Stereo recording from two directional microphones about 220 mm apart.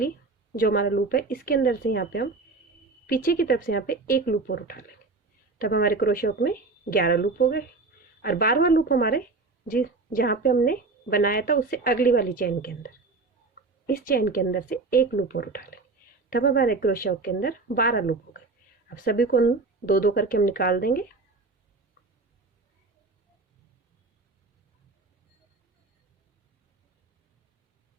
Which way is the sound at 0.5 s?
40° left (ahead or behind).